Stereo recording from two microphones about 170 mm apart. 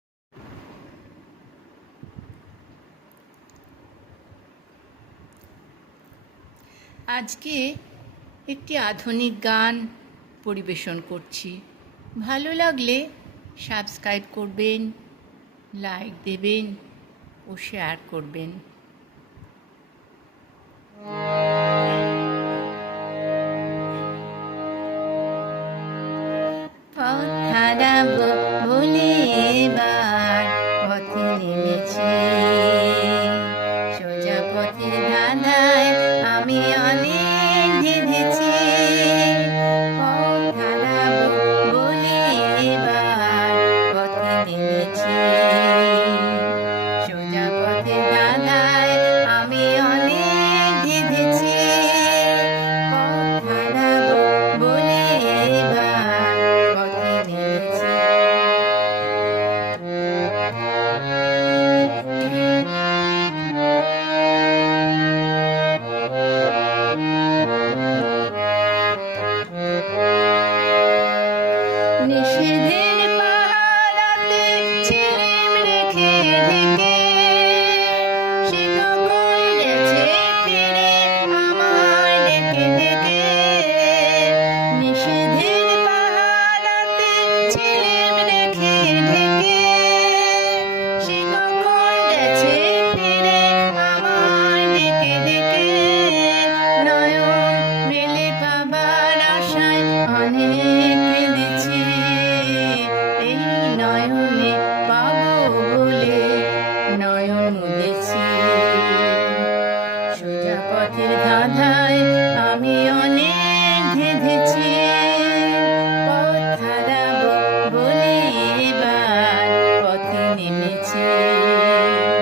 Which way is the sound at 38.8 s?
65° right (ahead or behind).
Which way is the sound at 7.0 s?
65° right (ahead or behind).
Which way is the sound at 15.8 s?
70° right (ahead or behind).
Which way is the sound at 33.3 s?
20° right (ahead or behind).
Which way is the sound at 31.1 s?
20° right (ahead or behind).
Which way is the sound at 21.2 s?
20° right (ahead or behind).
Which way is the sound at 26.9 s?
80° right.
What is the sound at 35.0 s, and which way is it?
Music, 80° right.